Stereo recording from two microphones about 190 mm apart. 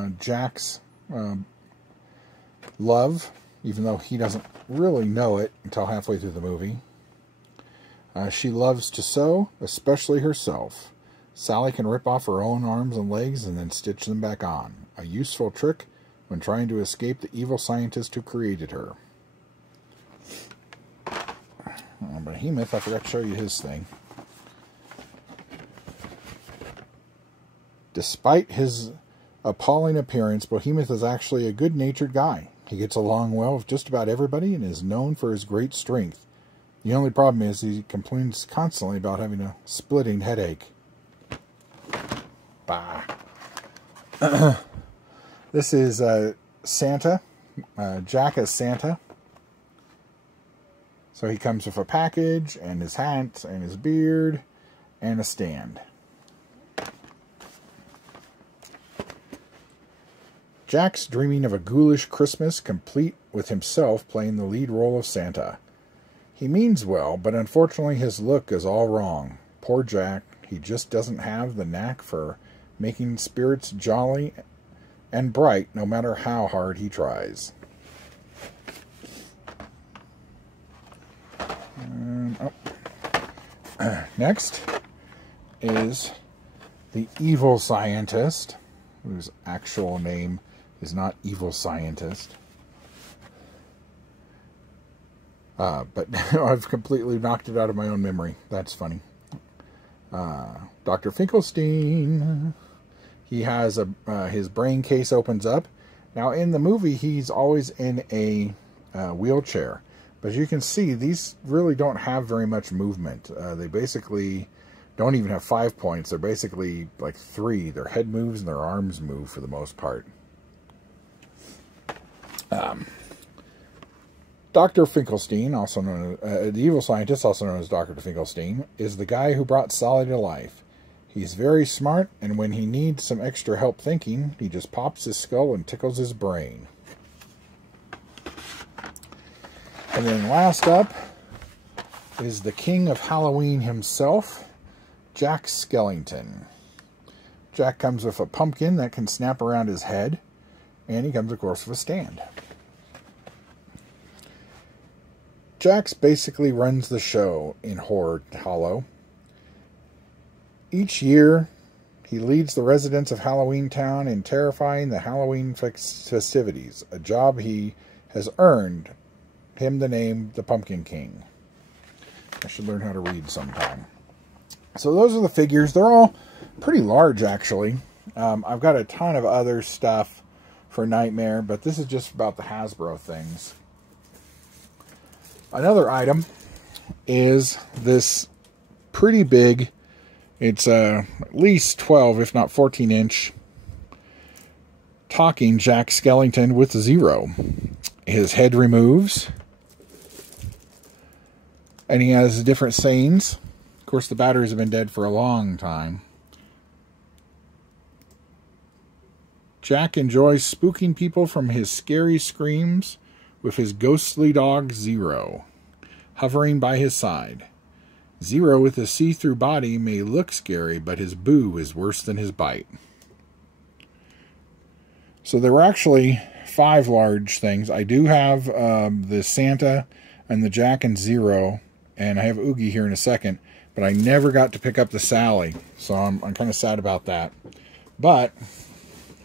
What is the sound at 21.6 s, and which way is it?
Speech, 25° right (ahead or behind).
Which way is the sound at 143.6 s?
20° right (ahead or behind).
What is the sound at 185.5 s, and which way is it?
Speech, 15° right (ahead or behind).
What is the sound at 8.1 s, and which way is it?
Speech, 20° right (ahead or behind).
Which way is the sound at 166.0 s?
20° right (ahead or behind).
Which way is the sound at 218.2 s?
30° right (ahead or behind).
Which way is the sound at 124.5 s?
20° right (ahead or behind).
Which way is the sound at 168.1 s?
20° right (ahead or behind).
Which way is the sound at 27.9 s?
25° right (ahead or behind).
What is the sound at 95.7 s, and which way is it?
Speech, 20° right (ahead or behind).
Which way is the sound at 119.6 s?
10° right (ahead or behind).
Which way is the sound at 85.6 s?
20° right (ahead or behind).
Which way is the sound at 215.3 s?
35° right (ahead or behind).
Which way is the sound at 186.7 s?
25° right (ahead or behind).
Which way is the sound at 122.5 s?
20° right (ahead or behind).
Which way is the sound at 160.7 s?
20° right (ahead or behind).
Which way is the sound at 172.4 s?
15° right (ahead or behind).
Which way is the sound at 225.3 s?
45° right (ahead or behind).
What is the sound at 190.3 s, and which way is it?
Speech, 40° right (ahead or behind).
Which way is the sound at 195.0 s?
30° right (ahead or behind).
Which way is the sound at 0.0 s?
15° right (ahead or behind).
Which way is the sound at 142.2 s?
20° right (ahead or behind).